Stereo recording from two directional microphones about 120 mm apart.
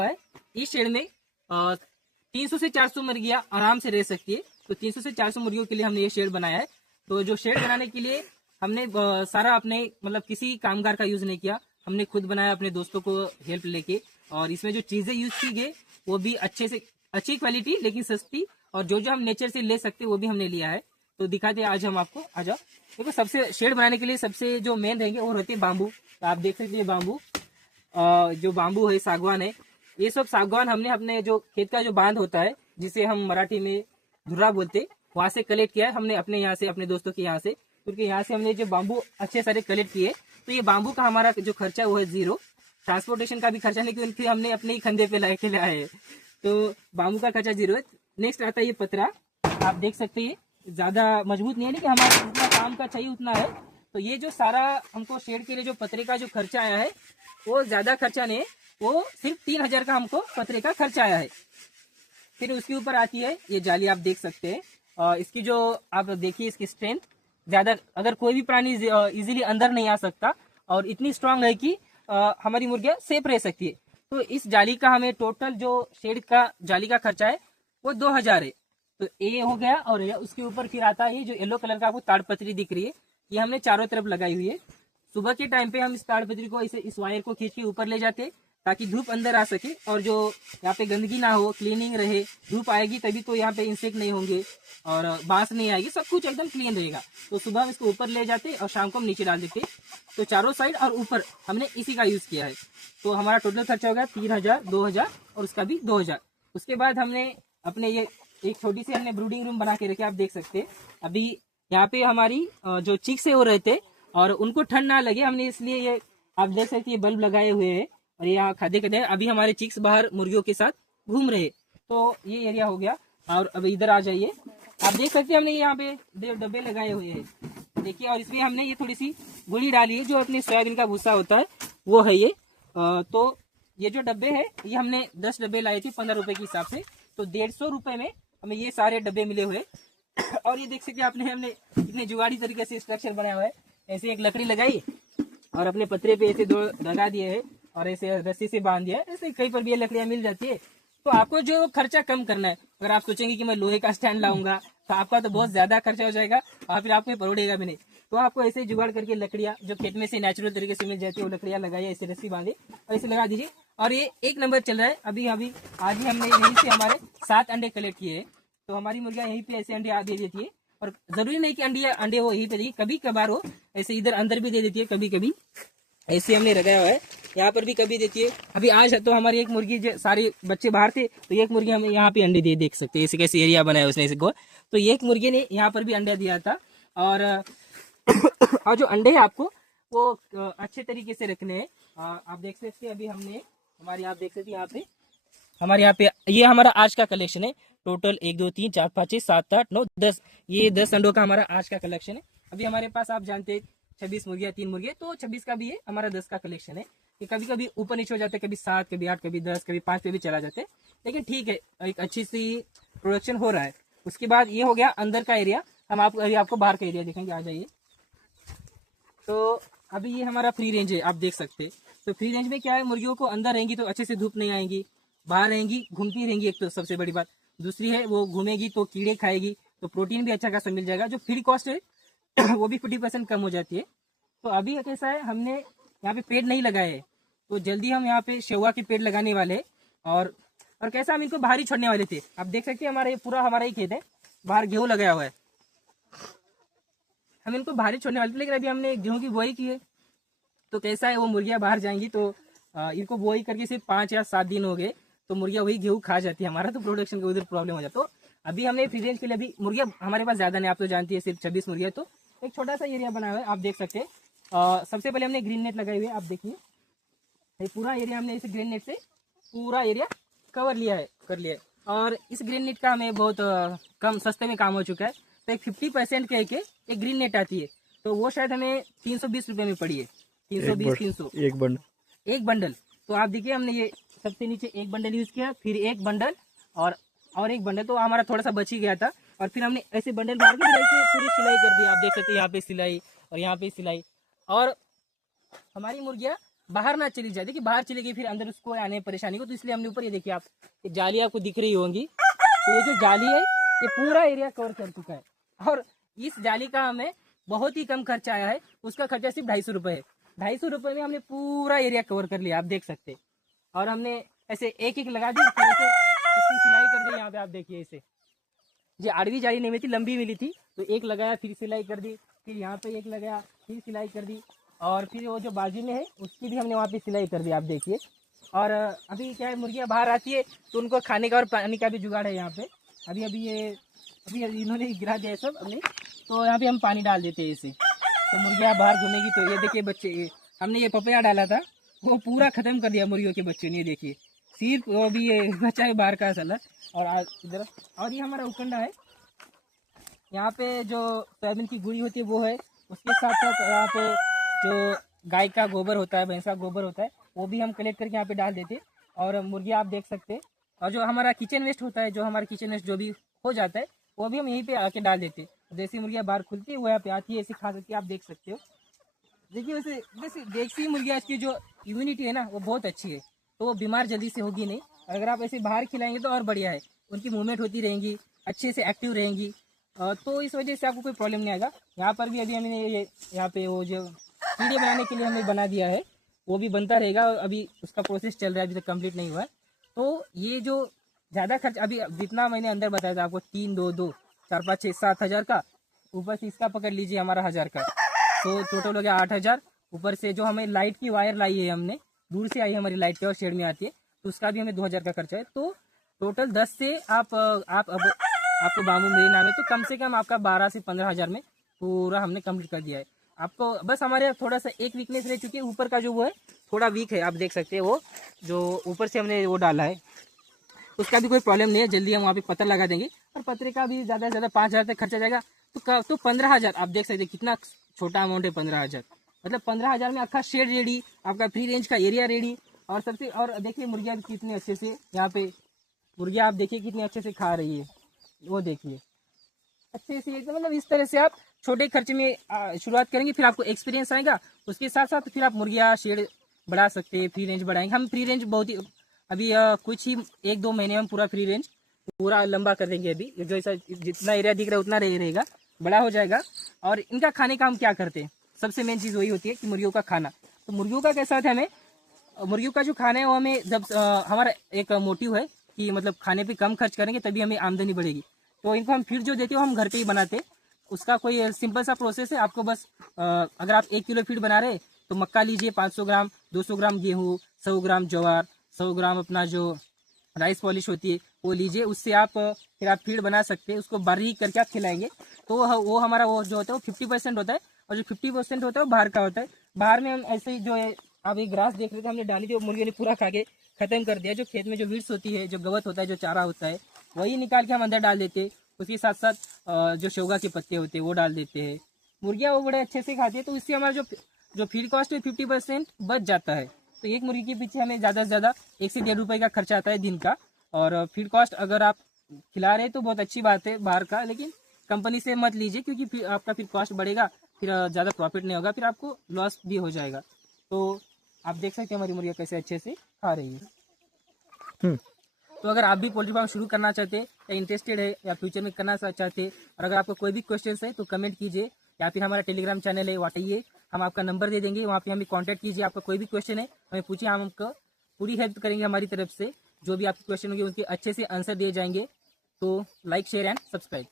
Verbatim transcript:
है इस शेड में तीन सौ से चार सौ मुर्गियां आराम से रह सकती है। तो तीन सौ से चार सौ मुर्गियों के लिए हमने ये शेड बनाया है। तो जो शेड बनाने के लिए हमने सारा अपने मतलब किसी कामगार का यूज नहीं किया, हमने खुद बनाया अपने दोस्तों को हेल्प लेके। और इसमें जो चीजें यूज की गई वो भी अच्छे से अच्छी क्वालिटी लेकिन सस्ती, और जो जो हम नेचर से ले सकते वो भी हमने लिया है। तो दिखाते हैं आज हम आपको। आ जाओ। देखो सबसे शेड बनाने के लिए सबसे जो मेन रहेंगे वो रहते हैं बाम्बू। तो आप देख सकते हैं बाम्बू, जो बाम्बू है सागवान है, ये सब सागवान हमने अपने जो खेत का जो बांध होता है जिसे हम मराठी में धुर्रा बोलते, वहां से कलेक्ट किया है हमने अपने यहाँ से, अपने दोस्तों के यहाँ से, क्योंकि यहाँ से हमने जो बाम्बू अच्छे सारे कलेक्ट किए। तो ये बाम्बू का हमारा जो खर्चा वो है जीरो, ट्रांसपोर्टेशन का भी खर्चा नहीं, क्योंकि हमने अपने ही कंधे पे लाए के लाए है। तो बाम्बू का खर्चा जीरो है। नेक्स्ट आता है ये पतरा। आप देख सकते हैं ज्यादा मजबूत नहीं है, लेकिन हमारे जितना काम का चाहिए उतना है। तो ये जो सारा हमको शेड के लिए जो पतरे का जो खर्चा आया है वो ज्यादा खर्चा नहीं है, वो सिर्फ तीन हजार का हमको पतरे का खर्चा आया है। फिर उसके ऊपर आती है ये जाली, आप देख सकते हैं। और इसकी जो आप देखिए इसकी स्ट्रेंथ ज्यादा, अगर कोई भी प्राणी इजीली अंदर नहीं आ सकता, और इतनी स्ट्रांग है कि आ, हमारी मुर्गियां सेफ रह सकती है। तो इस जाली का हमें टोटल जो शेड का जाली का खर्चा है वो दो हजार है। तो ये हो गया। और उसके ऊपर फिर आता है जो येलो कलर का आपको ताड़पत्री दिख रही है, ये हमने चारों तरफ लगाई हुई है। सुबह के टाइम पे हम इस ताड़पत्री को इसे इस वायर को खींच के ऊपर ले जाते ताकि धूप अंदर आ सके, और जो यहाँ पे गंदगी ना हो, क्लीनिंग रहे। धूप आएगी तभी तो यहाँ पे इंसेक्ट नहीं होंगे और बांस नहीं आएगी, सब कुछ एकदम क्लीन रहेगा। तो सुबह हम इसको ऊपर ले जाते और शाम को हम नीचे डाल देते। तो चारों साइड और ऊपर हमने इसी का यूज किया है। तो हमारा टोटल खर्चा हो गया तीन हजार, दो हजार और उसका भी दो हजार। उसके बाद हमने अपने ये एक छोटी सी हमने ब्रूडिंग रूम बना के रखे, आप देख सकते हैं। अभी यहाँ पे हमारी जो चिक्स है वो रहते और उनको ठंड ना लगे, हमने इसलिए ये आप देख सकते हैं बल्ब लगाए हुए हैं और यहाँ खादे खादे अभी हमारे चिक्स बाहर मुर्गियों के साथ घूम रहे। तो ये एरिया हो गया। और अब इधर आ जाइए, आप देख सकते हैं हमने यहाँ पे डब्बे लगाए हुए हैं, देखिए। और इसमें हमने ये थोड़ी सी गुड़ी डाली है, जो अपने सोयाबीन का भूसा होता है वो है ये। आ, तो ये जो डब्बे है ये हमने दस डब्बे लाए थे पंद्रह रुपए के हिसाब से। तो डेढ़ सौ रुपए में हमें ये सारे डब्बे मिले हुए। और ये देख सकते हैं आपने हमने कितने जुगाड़ी तरीके से स्ट्रक्चर बनाया हुआ है। ऐसे एक लकड़ी लगाई और अपने पतरे पे ऐसे दो लगा दिए है और ऐसे रस्सी से बांध दिया है। ऐसे कहीं पर भी ये लकड़ियां मिल जाती है। तो आपको जो खर्चा कम करना है, अगर आप सोचेंगे कि मैं लोहे का स्टैंड लाऊंगा तो आपका तो बहुत ज्यादा खर्चा हो जाएगा और फिर आपको परोड़ेगा भी नहीं। तो आपको ऐसे जुगाड़ करके लकड़ियां जो खेत में से नेचुरल तरीके से मिल जाती है वो लकड़ियां लगाइए, ऐसे रस्सी बांधे और ऐसे लगा दीजिए। और ये एक नंबर चल रहा है। अभी अभी आज ही हमने यहीं से हमारे सात अंडे कलेक्ट किए हैं। तो हमारी मुर्गियां यहीं पे ऐसे अंडे दे देती है। और जरूरी नहीं कि अंडे अंडे वो यहीं पे देगी, कभी कभार हो ऐसे इधर अंदर भी दे देती है, कभी कभी ऐसे हमने लगाया हुआ है। यहाँ पर भी कभी देती है। अभी आज तो हमारी एक मुर्गी, सारे बच्चे बाहर थे तो एक मुर्गी हमें यहाँ पे अंडे दे, देख सकते हैं ऐसे कैसे एरिया बनाया उसने इसको। तो एक मुर्गी ने यहाँ पर भी अंडा दिया था। और और जो अंडे आपको वो अच्छे तरीके से रखने हैं। आप देख सकते हैं अभी हमने हमारे आप देख सकते हैं यहाँ पे हमारे यहाँ पे ये हमारा आज का कलेक्शन है। टोटल एक दो तीन चार पाँच छह सात आठ नौ दस, ये दस अंडों का हमारा आज का कलेक्शन है। अभी हमारे पास आप जानते हैं छब्बीस मुर्गियां तीन मुर्गे, तो छब्बीस का भी है हमारा दस का कलेक्शन है। कि कभी कभी ऊपर नीचे हो जाते हैं, कभी सात कभी आठ कभी दस कभी पाँच पे भी चला जाते हैं, लेकिन ठीक है एक अच्छी सी प्रोडक्शन हो रहा है। उसके बाद ये हो गया अंदर का एरिया। हम आप अभी आपको बाहर का एरिया दिखेंगे, आ जाइए। तो अभी ये हमारा फ्री रेंज है, आप देख सकते हैं। तो फ्री रेंज में क्या है, मुर्गियों को अंदर रहेंगी तो अच्छे से धूप नहीं आएंगी, बाहर रहेंगी घूमती रहेंगी, एक तो सबसे बड़ी बात। दूसरी है वो घूमेगी तो कीड़े खाएगी, तो प्रोटीन भी अच्छा खासा मिल जाएगा। जो फीड कॉस्ट है वो भी फिफ्टी परसेंट कम हो जाती है। तो अभी कैसा है, हमने यहाँ पे पेड़ नहीं लगाए हैं, तो जल्दी हम यहाँ पे शेवा के पेड़ लगाने वाले हैं। और और कैसा हम इनको बाहर ही छोड़ने वाले थे। आप देख सकते हैं हमारा ये पूरा हमारा ही खेत है, बाहर गेहूँ लगाया हुआ है, हम इनको बाहर ही छोड़ने वाले थे। लेकिन अभी हमने गेहूँ की बुआई की है, तो कैसा है वो मुर्गियाँ बाहर जाएंगी तो इनको बुआई करके सिर्फ पाँच या सात दिन हो गए, तो मुर्गियाँ वही गेहूँ खा जाती है हमारा, तो प्रोडक्शन के उधर प्रॉब्लम हो जाता है। तो अभी हमने फ्री रेंज के लिए अभी मुर्गियाँ हमारे पास ज्यादा नहीं, आप तो जानती है सिर्फ छब्बीस मुर्गियाँ, तो एक छोटा सा एरिया बना हुआ है, आप देख सकते हैं। Uh, सबसे पहले हमने ग्रीन नेट लगाई हुई है, आप देखिए ये पूरा एरिया हमने इस ग्रीन नेट से पूरा एरिया कवर लिया है कर लिया है। और इस ग्रीन नेट का हमें बहुत uh, कम सस्ते में काम हो चुका है। तो एक फिफ्टी परसेंट कह के एक ग्रीन नेट आती है, तो वो शायद हमें तीन सौ बीस रुपये में पड़ी है। तीन सौ बीस तीन सौ एक बंडल एक बंडल। तो आप देखिए हमने ये सबसे नीचे एक बंडल यूज किया, फिर एक बंडल और और एक बंडल, तो हमारा थोड़ा सा बच ही गया था। और फिर हमने ऐसे बंडल मार के ऐसे पूरी सिलाई कर दी। आप देख सकते हैं यहाँ पे सिलाई और यहाँ पे सिलाई। और हमारी मुर्गियाँ बाहर ना चली जाए, देखिए बाहर चली गई फिर अंदर उसको आने परेशानी को, तो इसलिए हमने ऊपर ये देखिए आप ये जाली आपको दिख रही होंगी, तो ये जो जाली है ये पूरा एरिया कवर कर चुका है। और इस जाली का हमें बहुत ही कम खर्चा आया है, उसका खर्चा सिर्फ ढाई सौ रुपये है। ढाई सौ रुपये में हमने पूरा एरिया कवर कर लिया, आप देख सकते हैं। और हमने ऐसे एक एक लगा दी, इसकी सिलाई कर दी। यहाँ पे आप देखिए इसे ये आड़वी जाली नहीं मिली थी, लंबी मिली थी, तो एक लगाया फिर सिलाई कर दी, फिर यहाँ पे एक लगाया फिर सिलाई कर दी, और फिर वो जो बाजू में है उसकी भी हमने वहाँ पे सिलाई कर दी, आप देखिए। और अभी क्या है मुर्गियाँ बाहर आती है तो उनको खाने का और पानी का भी जुगाड़ है यहाँ पे। अभी अभी ये अभी इन्होंने गिरा दिया है सब हमने, तो यहाँ पे हम पानी डाल देते हैं इसे, तो मुर्गियाँ बाहर घूमेगी। तो ये देखिए बच्चे, ये हमने ये पपैया डाला था वो पूरा खत्म कर दिया मुर्गियों के बच्चों ने, ये देखिए सिर्फ वो भी ये बच्चा है बाहर का साला। और इधर और ये हमारा उकंडा है, यहाँ पे जो सोयाबीन की गुड़ी होती है वो है, उसके साथ साथ यहाँ पे जो गाय का गोबर होता है, भैंस का गोबर होता है, वो भी हम कलेक्ट करके यहाँ पे डाल देते। और मुर्गियाँ आप देख सकते हैं। और जो हमारा किचन वेस्ट होता है, जो हमारा किचन वेस्ट जो भी हो जाता है वो भी हम यहीं पे आके डाल देते। जैसे मुर्गियाँ बाहर खुलती है वो यहाँ पे आती है, ऐसे खा सकती है, आप देख सकते हो। देखिए वैसे जैसे देसी मुर्गियाँ की जो इम्यूनिटी है ना वो बहुत अच्छी है, तो वो बीमार जल्दी से होगी नहीं। अगर आप ऐसे बाहर खिलाएंगे तो और बढ़िया है, उनकी मूवमेंट होती रहेंगी, अच्छे से एक्टिव रहेंगी, तो इस वजह से आपको कोई प्रॉब्लम नहीं आएगा। यहाँ पर भी अभी हमने ये यहाँ पे वो जो सीढ़ी बनाने के लिए हमने बना दिया है वो भी बनता रहेगा, अभी उसका प्रोसेस चल रहा है, अभी तक कंप्लीट नहीं हुआ है। तो ये जो ज़्यादा खर्च अभी जितना मैंने अंदर बताया था आपको, तीन दो दो चार पाँच छः सात हज़ार का, ऊपर से इसका पकड़ लीजिए हमारा हज़ार का, तो टोटल हो गया आठ हज़ार। ऊपर से जो हमें लाइट की वायर लाई है हमने, दूर से आई हमारी लाइट के और शेड में आती है, तो उसका भी हमें दो हज़ार का खर्चा है। तो टोटल दस से आप आप अब आपको बाम्बू मेरे नाम है, तो कम से कम आपका बारह से पंद्रह हज़ार में पूरा हमने कंप्लीट कर दिया है। आपको बस हमारे यहाँ थोड़ा सा एक वीकनेस रह चुकी है, ऊपर का जो वो है थोड़ा वीक है, आप देख सकते हैं। वो जो ऊपर से हमने वो डाला है उसका भी कोई प्रॉब्लम नहीं है, जल्दी हम वहाँ पे पत्थर लगा देंगे। और पत्रे का भी ज़्यादा से ज़्यादा पाँच हज़ार तक खर्चा जाएगा, तो तो पंद्रह हज़ार आप देख सकते हैं कितना छोटा अमाउंट है। पंद्रह हज़ार मतलब पंद्रह हज़ार में आपका शेड रेडी, आपका फ्री रेंज का एरिया रेडी। और सबसे और देखिए मुर्गियाँ भी कितने अच्छे से, यहाँ पे मुर्गियाँ आप देखिए कितने अच्छे से खा रही है, वो देखिए अच्छे से। मतलब इस तरह से आप छोटे खर्चे में शुरुआत करेंगे, फिर आपको एक्सपीरियंस आएगा, उसके साथ साथ फिर आप मुर्गियाँ शेड बढ़ा सकते हैं, फ्री रेंज बढ़ाएंगे। हम फ्री रेंज बहुत ही अभी आ, कुछ ही एक दो महीने में पूरा फ्री रेंज पूरा लंबा कर देंगे। अभी जो ऐसा जितना एरिया दिख रहा है उतना रहेगा, बड़ा हो जाएगा। और इनका खाने का हम क्या करते हैं, सबसे मेन चीज़ वही होती है कि मुर्गियों का खाना। तो मुर्गियों का कैसा है, हमें मुर्गियों का जो खाना है वो हमें जब आ, हमारा एक मोटिव है कि मतलब खाने पे कम खर्च करेंगे तभी हमें आमदनी बढ़ेगी। तो इनको हम फीड जो देते हो हम घर पे ही बनाते हैं, उसका कोई सिंपल सा प्रोसेस है। आपको बस आ, अगर आप एक किलो फीड बना रहे तो मक्का लीजिए पाँच सौ ग्राम, दो सौ ग्राम गेहूँ, सौ ग्राम ज्वार, सौ ग्राम अपना जो राइस पॉलिश होती है वो लीजिए, उससे आप फिर आप फीड बना सकते हैं। उसको बारीक करके आप खिलाएंगे तो वो हमारा वो जो होता है वो फिफ्टी परसेंट होता है, और जो फिफ्टी परसेंट होता है वो बाहर का होता है। बाहर में हम ऐसे ही जो है आप ये ग्रास देख रहे थे हमने डाली थी, वो मुर्गियों ने पूरा खा के खत्म कर दिया। जो खेत में जो वीड्स होती है, जो गवत होता है, जो चारा होता है, वही निकाल के हम अंदर डाल देते हैं। उसके साथ साथ जो शौगा के पत्ते होते हैं वो डाल देते हैं। मुर्गियाँ वो बड़े अच्छे से खाती है, तो इससे हमारा जो जो फीड कॉस्ट है फिफ्टी परसेंट बच जाता है। तो एक मुर्गी के पीछे हमें ज़्यादा से ज़्यादा एक से डेढ़ रुपये का खर्चा आता है दिन का। और फीड कॉस्ट अगर आप खिला रहे हैं तो बहुत अच्छी बात है बाहर का, लेकिन कंपनी से मत लीजिए, क्योंकि फिर आपका फिर कॉस्ट बढ़ेगा, फिर ज़्यादा प्रॉफिट नहीं होगा, फिर आपको लॉस भी हो जाएगा। तो आप देख सकते हैं हमारी मुर्गियाँ कैसे अच्छे से खा रही है। तो अगर आप भी पोल्ट्री फार्म शुरू करना चाहते हैं या इंटरेस्टेड है या फ्यूचर में करना चाहते हैं, और अगर आपको कोई भी क्वेश्चन है तो कमेंट कीजिए, या फिर हमारा टेलीग्राम चैनल है वाटाइए, हम आपका नंबर दे देंगे, वहाँ पे हमें कांटेक्ट कीजिए। आपका कोई भी क्वेश्चन है हमें पूछिए, हम आपको पूरी हेल्प करेंगे हमारी तरफ से। जो भी आपके क्वेश्चन होंगे उसके अच्छे से आंसर दिए जाएंगे। तो लाइक, शेयर एंड सब्सक्राइब।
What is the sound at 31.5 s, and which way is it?
Speech, 30° left (ahead or behind).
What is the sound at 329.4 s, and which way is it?
Speech, 5° left (ahead or behind).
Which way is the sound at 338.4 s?
45° left (ahead or behind).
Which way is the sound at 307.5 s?
10° left (ahead or behind).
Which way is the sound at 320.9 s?
50° right (ahead or behind).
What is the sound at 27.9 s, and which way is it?
Speech, 20° left (ahead or behind).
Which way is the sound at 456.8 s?
15° left (ahead or behind).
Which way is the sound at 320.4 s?
30° right (ahead or behind).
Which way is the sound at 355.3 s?
30° left (ahead or behind).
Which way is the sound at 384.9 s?
25° right (ahead or behind).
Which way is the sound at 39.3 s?
25° left (ahead or behind).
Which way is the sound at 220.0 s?
40° left (ahead or behind).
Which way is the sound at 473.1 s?
30° left (ahead or behind).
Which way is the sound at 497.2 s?
40° left (ahead or behind).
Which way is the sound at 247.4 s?
20° left (ahead or behind).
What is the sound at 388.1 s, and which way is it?
Speech, 25° left (ahead or behind).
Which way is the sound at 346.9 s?
45° left (ahead or behind).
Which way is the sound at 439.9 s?
30° left (ahead or behind).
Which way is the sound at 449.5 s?
35° left (ahead or behind).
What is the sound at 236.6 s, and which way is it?
Speech, 30° left (ahead or behind).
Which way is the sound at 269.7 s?
35° left (ahead or behind).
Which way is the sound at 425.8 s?
35° left (ahead or behind).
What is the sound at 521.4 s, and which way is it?
Speech, 25° left (ahead or behind).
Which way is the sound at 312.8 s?
10° left (ahead or behind).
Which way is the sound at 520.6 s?
25° left (ahead or behind).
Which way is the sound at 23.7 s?
30° left (ahead or behind).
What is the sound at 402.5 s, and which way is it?
Speech, 25° left (ahead or behind).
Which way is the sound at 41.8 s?
30° left (ahead or behind).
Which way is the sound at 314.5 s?
Centre (ahead or behind).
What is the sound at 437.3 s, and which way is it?
Speech, 25° left (ahead or behind).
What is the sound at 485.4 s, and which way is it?
Speech, 35° left (ahead or behind).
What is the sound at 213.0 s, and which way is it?
Speech, 30° left (ahead or behind).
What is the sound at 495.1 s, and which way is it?
Speech, 45° left (ahead or behind).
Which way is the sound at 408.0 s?
10° right (ahead or behind).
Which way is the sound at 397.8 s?
15° right (ahead or behind).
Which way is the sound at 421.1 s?
25° left (ahead or behind).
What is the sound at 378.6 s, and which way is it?
Speech, 25° left (ahead or behind).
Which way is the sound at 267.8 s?
25° left (ahead or behind).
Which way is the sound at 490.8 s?
40° left (ahead or behind).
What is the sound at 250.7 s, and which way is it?
Speech, 20° left (ahead or behind).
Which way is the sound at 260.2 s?
20° left (ahead or behind).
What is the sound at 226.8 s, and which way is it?
Speech, 35° left (ahead or behind).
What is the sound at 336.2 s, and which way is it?
Speech, 45° left (ahead or behind).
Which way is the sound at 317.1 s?
25° left (ahead or behind).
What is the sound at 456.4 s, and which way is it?
Cricket, 10° right (ahead or behind).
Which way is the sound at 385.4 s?
40° left (ahead or behind).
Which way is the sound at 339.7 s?
25° left (ahead or behind).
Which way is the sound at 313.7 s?
25° left (ahead or behind).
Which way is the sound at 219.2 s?
25° left (ahead or behind).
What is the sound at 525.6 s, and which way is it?
Speech, 30° left (ahead or behind).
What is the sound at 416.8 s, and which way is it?
Speech, 5° left (ahead or behind).